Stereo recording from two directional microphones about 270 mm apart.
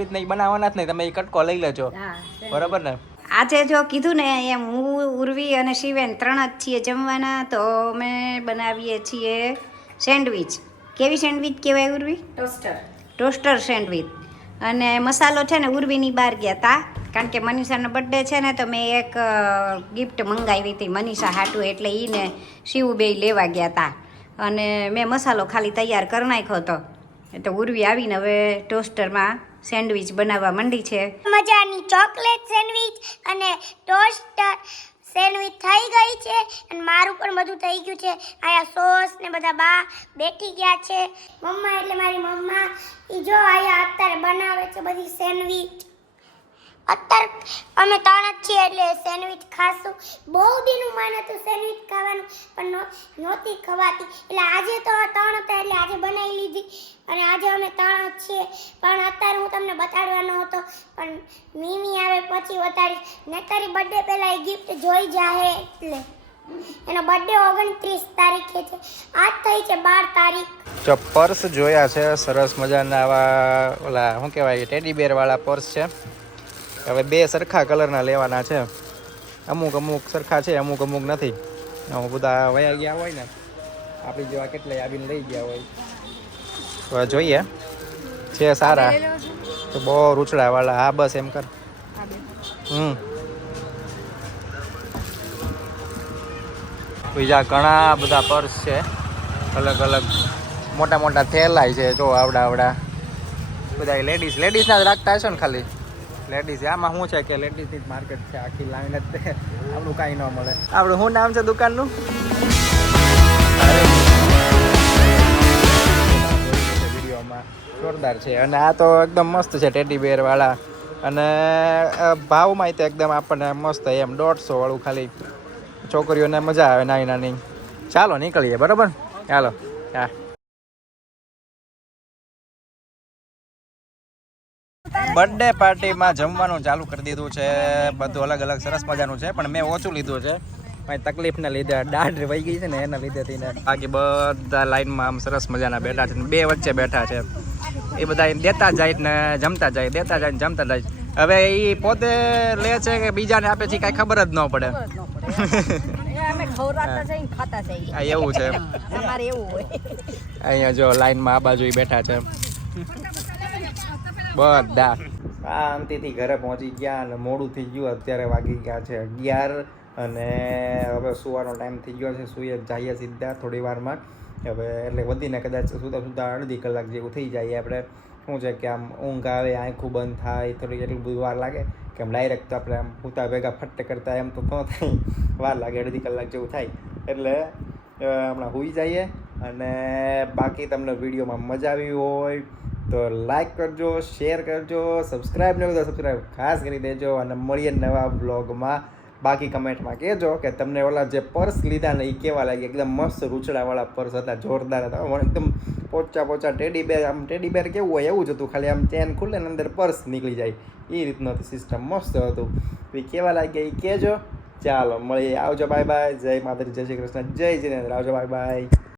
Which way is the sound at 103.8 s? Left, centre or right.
Centre.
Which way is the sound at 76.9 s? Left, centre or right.
Centre.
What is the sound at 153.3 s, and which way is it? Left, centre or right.
Speech, centre.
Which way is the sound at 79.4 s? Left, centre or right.
Centre.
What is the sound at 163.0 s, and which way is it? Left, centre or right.
Vehicle, left.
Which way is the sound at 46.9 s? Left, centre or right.
Centre.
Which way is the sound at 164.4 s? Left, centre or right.
Centre.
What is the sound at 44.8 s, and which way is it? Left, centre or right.
Child singing, centre.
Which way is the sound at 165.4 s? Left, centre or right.
Centre.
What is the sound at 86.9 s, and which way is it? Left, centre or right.
Speech, centre.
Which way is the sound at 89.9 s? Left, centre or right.
Centre.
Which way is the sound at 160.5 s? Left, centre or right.
Centre.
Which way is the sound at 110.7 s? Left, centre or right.
Centre.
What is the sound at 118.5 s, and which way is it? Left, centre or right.
A man's voice, centre.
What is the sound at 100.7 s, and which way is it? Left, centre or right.
Speech, centre.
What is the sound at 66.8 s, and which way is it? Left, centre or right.
Child singing, centre.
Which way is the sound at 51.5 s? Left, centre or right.
Centre.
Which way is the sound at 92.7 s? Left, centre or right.
Centre.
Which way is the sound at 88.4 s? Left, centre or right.
Centre.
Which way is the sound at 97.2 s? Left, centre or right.
Centre.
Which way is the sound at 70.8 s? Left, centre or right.
Centre.